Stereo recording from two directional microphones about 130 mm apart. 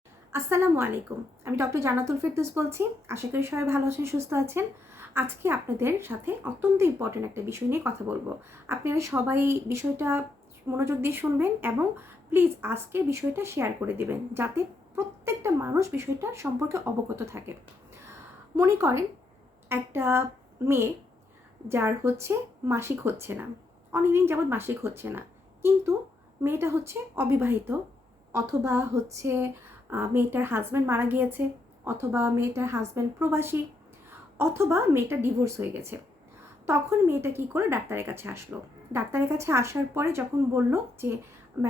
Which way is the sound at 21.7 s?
20° right (ahead or behind).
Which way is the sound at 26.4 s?
20° right (ahead or behind).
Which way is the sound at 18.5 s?
20° right (ahead or behind).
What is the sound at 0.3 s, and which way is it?
A woman's voice, 20° right (ahead or behind).